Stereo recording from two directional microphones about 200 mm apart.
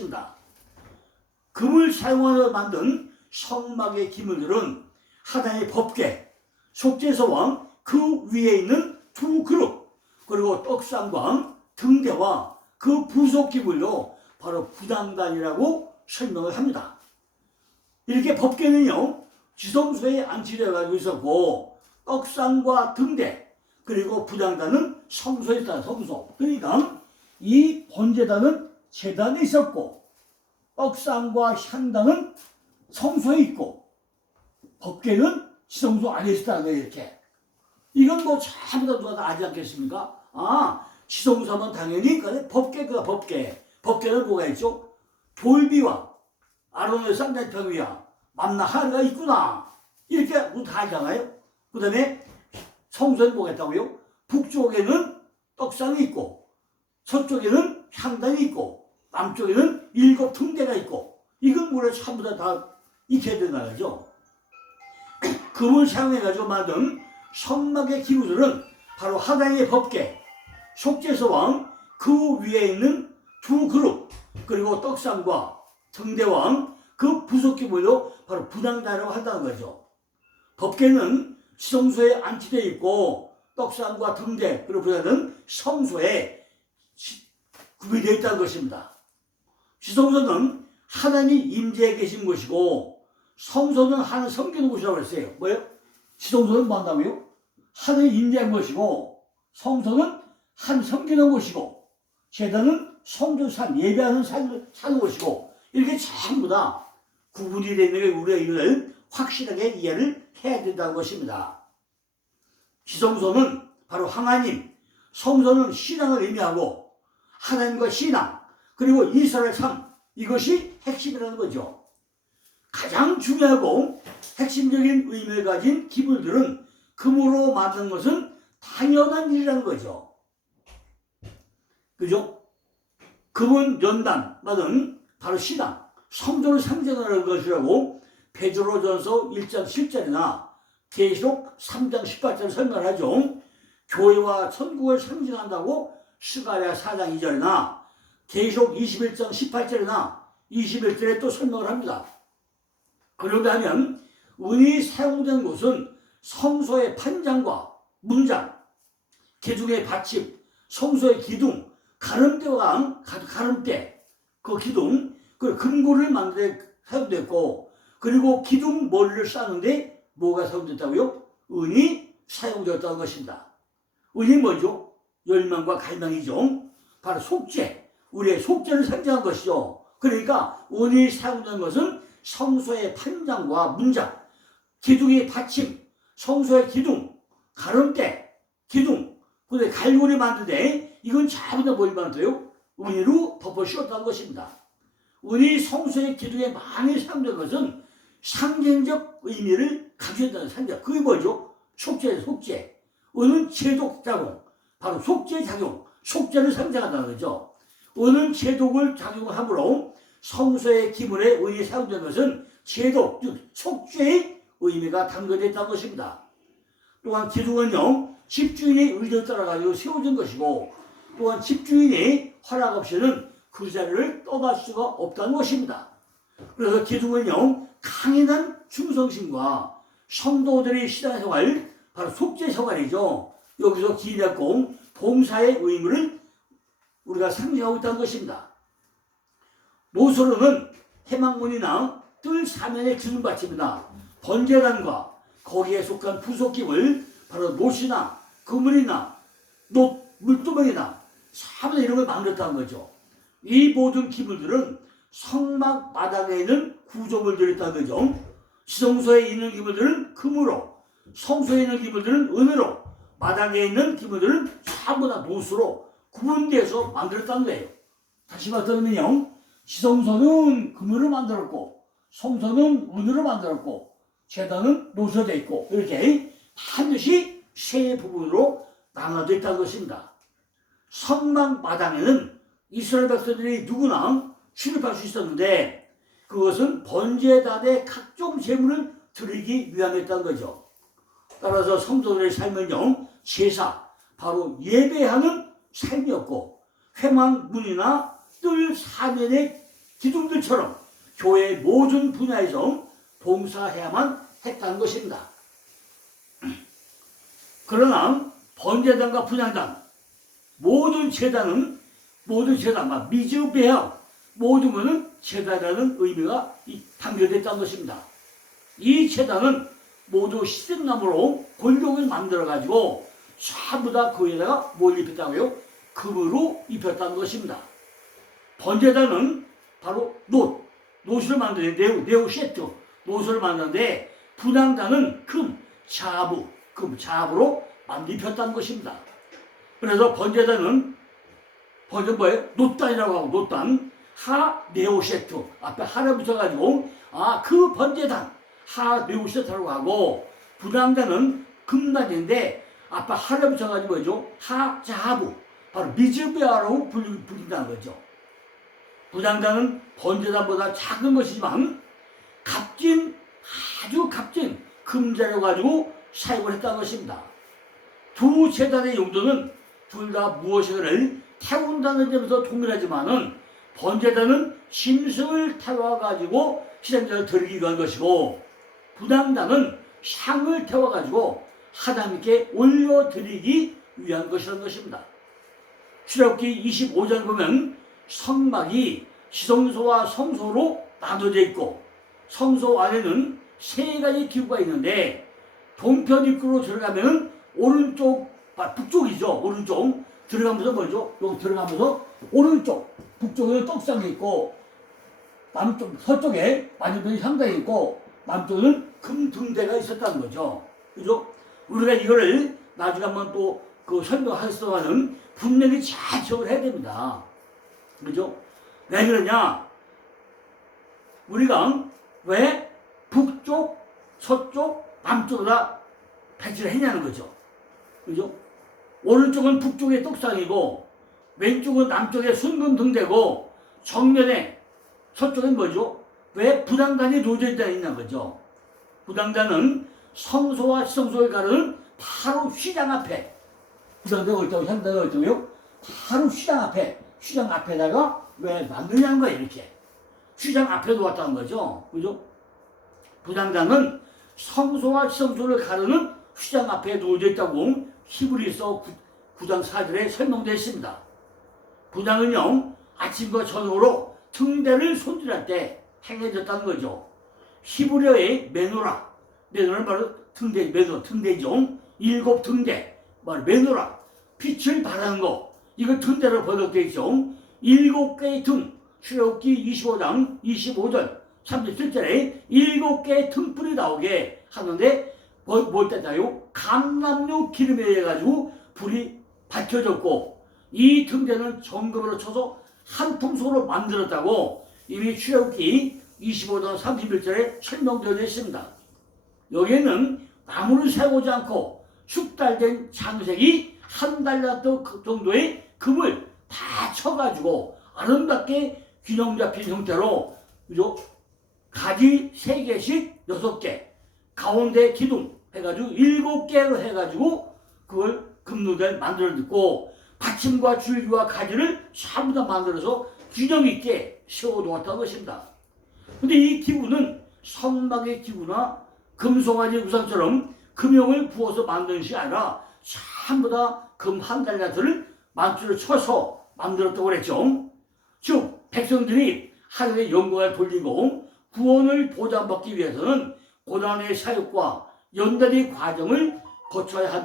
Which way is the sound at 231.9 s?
15° right (ahead or behind).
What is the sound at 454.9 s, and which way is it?
Speech, 5° right (ahead or behind).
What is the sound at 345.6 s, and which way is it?
Speech, 5° right (ahead or behind).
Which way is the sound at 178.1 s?
10° right (ahead or behind).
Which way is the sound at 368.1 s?
5° right (ahead or behind).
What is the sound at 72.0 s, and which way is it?
Speech, 15° right (ahead or behind).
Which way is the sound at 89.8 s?
15° right (ahead or behind).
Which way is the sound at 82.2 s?
15° right (ahead or behind).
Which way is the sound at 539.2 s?
10° right (ahead or behind).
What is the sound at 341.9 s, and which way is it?
Speech, 5° right (ahead or behind).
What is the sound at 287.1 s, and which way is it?
A man's voice, 15° right (ahead or behind).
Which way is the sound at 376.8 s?
5° right (ahead or behind).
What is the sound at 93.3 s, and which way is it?
Speech, 15° right (ahead or behind).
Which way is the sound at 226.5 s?
15° right (ahead or behind).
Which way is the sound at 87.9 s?
15° right (ahead or behind).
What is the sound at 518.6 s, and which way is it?
A man's voice, 5° right (ahead or behind).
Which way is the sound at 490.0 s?
10° right (ahead or behind).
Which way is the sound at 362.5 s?
10° right (ahead or behind).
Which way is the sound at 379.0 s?
5° right (ahead or behind).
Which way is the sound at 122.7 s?
15° right (ahead or behind).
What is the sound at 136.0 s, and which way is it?
Speech, 15° right (ahead or behind).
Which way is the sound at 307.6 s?
10° right (ahead or behind).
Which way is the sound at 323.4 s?
5° right (ahead or behind).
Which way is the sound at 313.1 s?
5° right (ahead or behind).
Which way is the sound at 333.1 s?
5° right (ahead or behind).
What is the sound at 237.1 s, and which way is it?
Speech, 15° right (ahead or behind).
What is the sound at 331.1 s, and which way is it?
A man's voice, 5° right (ahead or behind).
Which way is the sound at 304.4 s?
20° right (ahead or behind).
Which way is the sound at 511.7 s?
10° right (ahead or behind).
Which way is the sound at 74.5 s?
15° right (ahead or behind).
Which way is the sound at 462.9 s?
5° right (ahead or behind).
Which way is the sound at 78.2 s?
10° right (ahead or behind).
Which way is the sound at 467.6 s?
5° right (ahead or behind).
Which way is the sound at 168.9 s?
15° right (ahead or behind).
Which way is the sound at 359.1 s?
5° right (ahead or behind).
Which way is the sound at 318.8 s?
5° right (ahead or behind).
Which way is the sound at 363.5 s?
10° right (ahead or behind).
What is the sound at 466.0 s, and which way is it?
Speech, 10° right (ahead or behind).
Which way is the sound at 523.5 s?
10° right (ahead or behind).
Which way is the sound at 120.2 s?
15° right (ahead or behind).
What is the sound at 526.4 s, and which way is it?
A man's voice, 10° right (ahead or behind).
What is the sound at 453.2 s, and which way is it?
Speech, 5° right (ahead or behind).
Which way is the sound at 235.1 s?
15° right (ahead or behind).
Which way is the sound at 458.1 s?
10° right (ahead or behind).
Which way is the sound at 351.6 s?
5° right (ahead or behind).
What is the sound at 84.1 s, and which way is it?
Speech, 15° right (ahead or behind).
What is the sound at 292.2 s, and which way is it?
A man's voice, 15° right (ahead or behind).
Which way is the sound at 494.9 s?
5° right (ahead or behind).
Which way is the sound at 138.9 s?
15° right (ahead or behind).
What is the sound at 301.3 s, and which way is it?
A man's voice, 15° right (ahead or behind).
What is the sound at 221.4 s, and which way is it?
Speech, 15° right (ahead or behind).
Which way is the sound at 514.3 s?
10° right (ahead or behind).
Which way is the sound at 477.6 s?
10° right (ahead or behind).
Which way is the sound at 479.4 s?
5° right (ahead or behind).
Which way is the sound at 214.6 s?
15° right (ahead or behind).